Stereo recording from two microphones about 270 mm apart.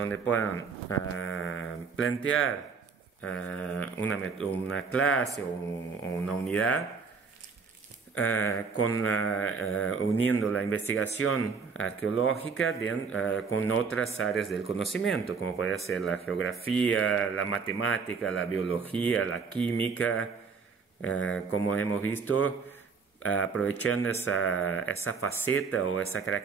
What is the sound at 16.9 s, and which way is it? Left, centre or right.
Speech, left.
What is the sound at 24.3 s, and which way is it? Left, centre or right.
Speech, left.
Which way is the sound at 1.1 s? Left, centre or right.
Left.